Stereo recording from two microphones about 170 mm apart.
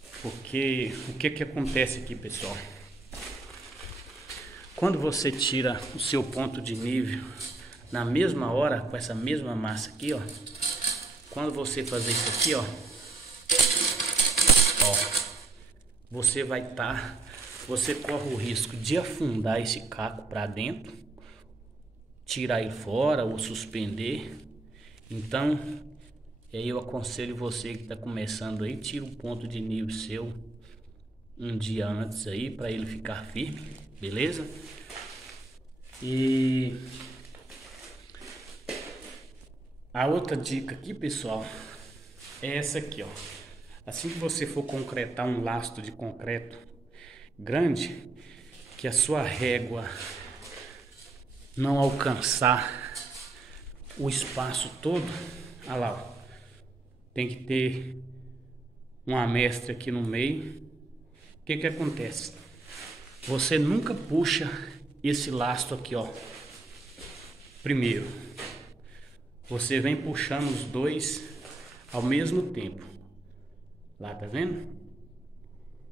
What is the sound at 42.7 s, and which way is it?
Speech, centre (ahead or behind).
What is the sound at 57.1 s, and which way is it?
A man's voice, 5° left (ahead or behind).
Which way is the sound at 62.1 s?
Centre (ahead or behind).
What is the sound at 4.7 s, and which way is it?
A man's voice, 15° left (ahead or behind).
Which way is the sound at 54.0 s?
Centre (ahead or behind).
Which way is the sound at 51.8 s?
Centre (ahead or behind).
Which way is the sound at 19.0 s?
Centre (ahead or behind).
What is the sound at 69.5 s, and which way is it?
A man's voice, 5° left (ahead or behind).